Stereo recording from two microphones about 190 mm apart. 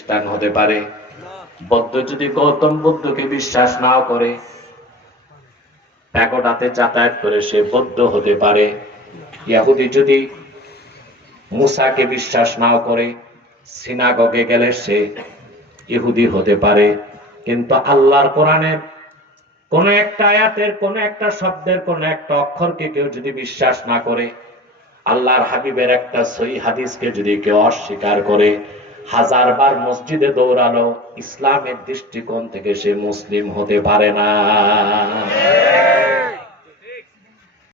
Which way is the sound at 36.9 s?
60° left (ahead or behind).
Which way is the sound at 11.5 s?
65° right (ahead or behind).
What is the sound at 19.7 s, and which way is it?
Speech, 60° right (ahead or behind).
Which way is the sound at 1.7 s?
30° left (ahead or behind).